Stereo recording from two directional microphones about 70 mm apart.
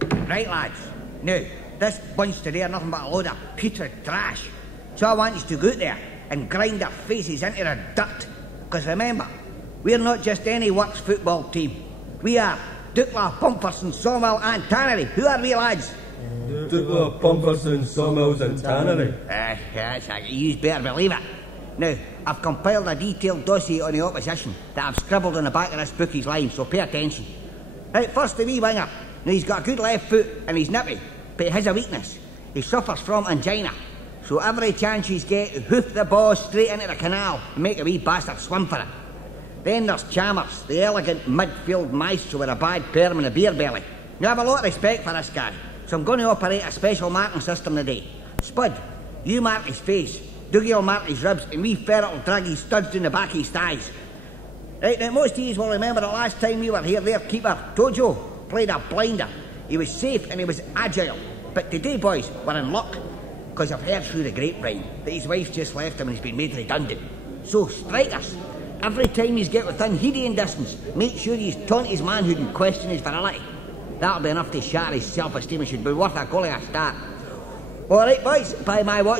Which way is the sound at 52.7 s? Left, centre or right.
Left.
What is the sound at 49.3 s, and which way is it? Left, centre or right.
A man's voice, left.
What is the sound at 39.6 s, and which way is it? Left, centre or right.
A man's voice, left.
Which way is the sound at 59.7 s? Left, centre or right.
Left.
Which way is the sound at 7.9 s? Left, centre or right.
Left.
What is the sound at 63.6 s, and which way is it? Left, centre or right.
A man's voice, left.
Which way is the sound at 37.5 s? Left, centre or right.
Left.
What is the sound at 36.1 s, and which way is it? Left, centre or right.
Speech, left.